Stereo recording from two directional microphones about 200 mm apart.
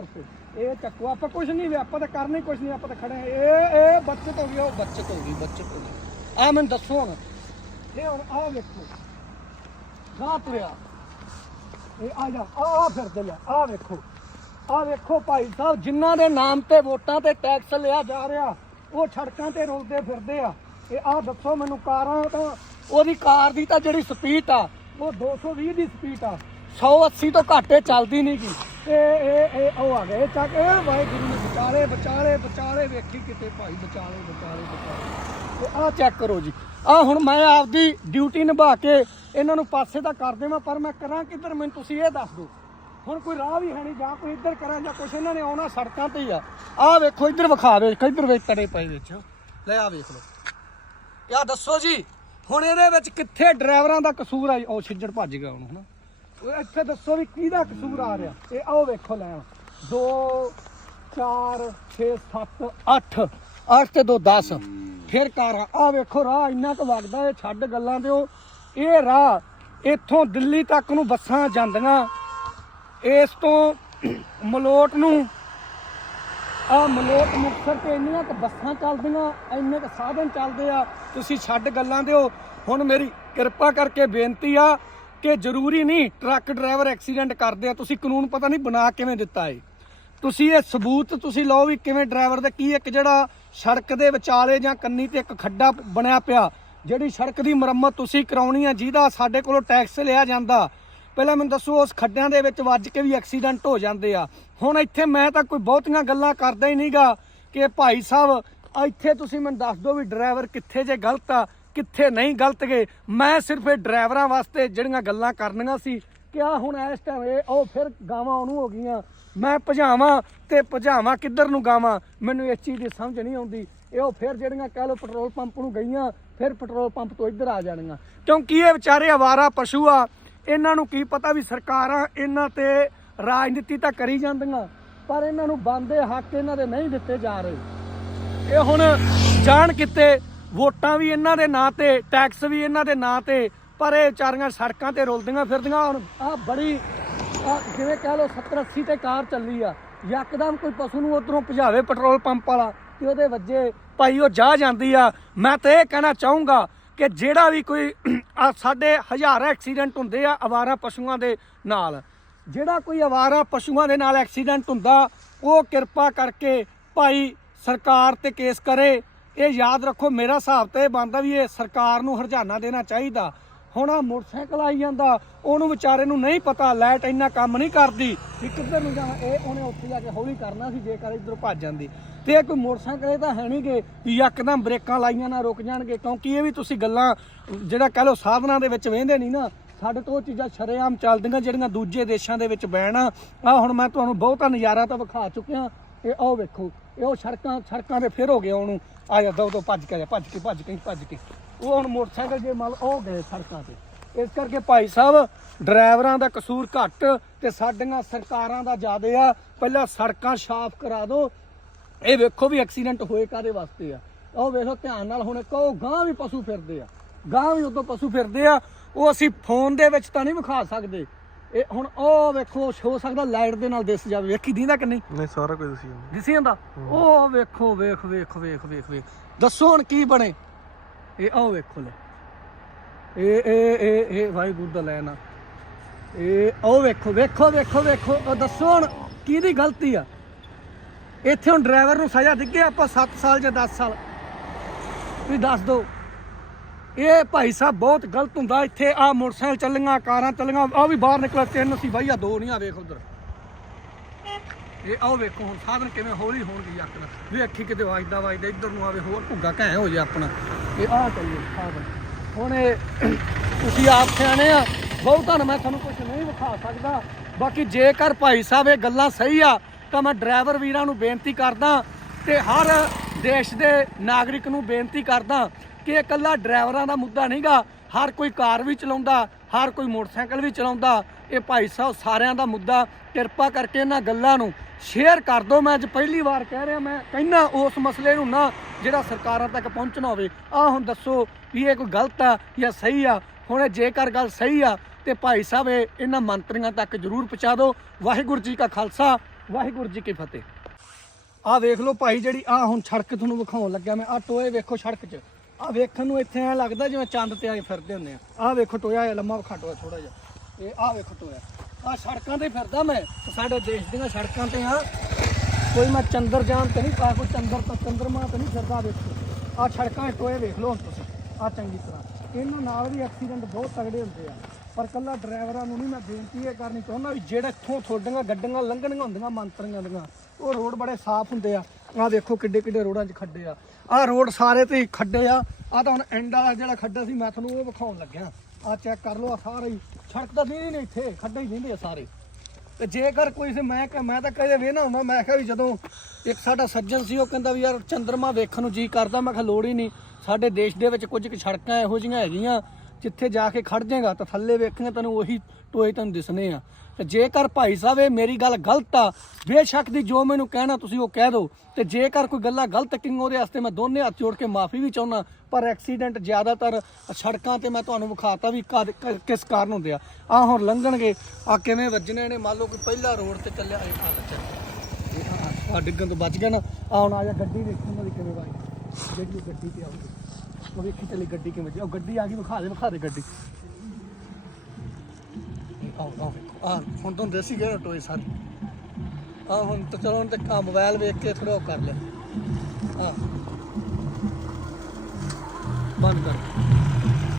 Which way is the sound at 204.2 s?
35° left (ahead or behind).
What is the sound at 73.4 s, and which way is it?
Speech, 35° left (ahead or behind).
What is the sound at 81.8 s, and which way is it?
Speech, 35° left (ahead or behind).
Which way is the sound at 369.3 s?
30° left (ahead or behind).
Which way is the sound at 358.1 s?
35° left (ahead or behind).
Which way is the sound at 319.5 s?
5° left (ahead or behind).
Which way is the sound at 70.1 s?
5° left (ahead or behind).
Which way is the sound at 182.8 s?
30° left (ahead or behind).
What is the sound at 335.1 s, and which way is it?
Speech, 35° left (ahead or behind).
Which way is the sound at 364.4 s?
10° left (ahead or behind).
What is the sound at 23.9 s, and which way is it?
Speech, 10° left (ahead or behind).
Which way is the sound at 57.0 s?
15° left (ahead or behind).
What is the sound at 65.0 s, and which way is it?
Speech, 55° left (ahead or behind).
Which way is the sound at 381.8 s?
5° left (ahead or behind).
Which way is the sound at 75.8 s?
35° left (ahead or behind).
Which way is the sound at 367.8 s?
40° left (ahead or behind).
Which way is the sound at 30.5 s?
30° left (ahead or behind).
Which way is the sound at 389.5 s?
50° left (ahead or behind).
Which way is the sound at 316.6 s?
60° left (ahead or behind).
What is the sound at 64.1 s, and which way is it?
Speech, 20° left (ahead or behind).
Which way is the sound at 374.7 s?
35° left (ahead or behind).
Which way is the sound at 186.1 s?
Centre (ahead or behind).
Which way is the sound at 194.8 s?
35° left (ahead or behind).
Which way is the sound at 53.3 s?
55° left (ahead or behind).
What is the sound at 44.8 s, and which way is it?
Speech, 10° left (ahead or behind).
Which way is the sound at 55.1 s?
50° left (ahead or behind).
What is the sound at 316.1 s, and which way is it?
Speech, 5° left (ahead or behind).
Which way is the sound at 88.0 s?
10° left (ahead or behind).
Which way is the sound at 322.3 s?
35° left (ahead or behind).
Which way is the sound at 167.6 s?
35° left (ahead or behind).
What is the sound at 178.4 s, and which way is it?
Speech, 55° left (ahead or behind).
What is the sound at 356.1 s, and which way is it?
Speech, 35° left (ahead or behind).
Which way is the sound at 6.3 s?
60° left (ahead or behind).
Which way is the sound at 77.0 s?
50° left (ahead or behind).